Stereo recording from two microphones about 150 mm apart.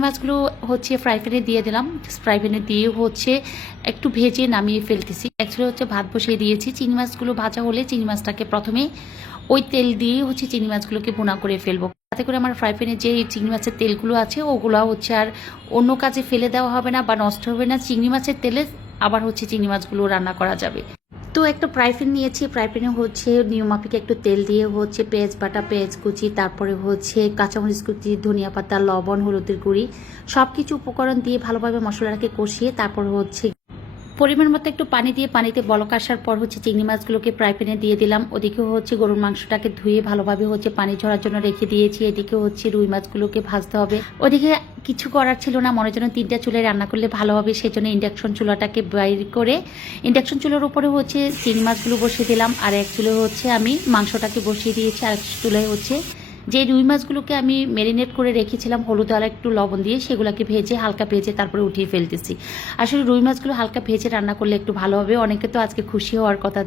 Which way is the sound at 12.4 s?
15° left (ahead or behind).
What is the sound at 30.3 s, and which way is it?
A woman's voice, 5° left (ahead or behind).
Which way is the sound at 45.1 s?
10° left (ahead or behind).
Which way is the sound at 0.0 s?
5° left (ahead or behind).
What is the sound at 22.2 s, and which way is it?
A woman's voice, 15° left (ahead or behind).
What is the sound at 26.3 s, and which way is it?
A woman's voice, 15° left (ahead or behind).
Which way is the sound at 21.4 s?
25° left (ahead or behind).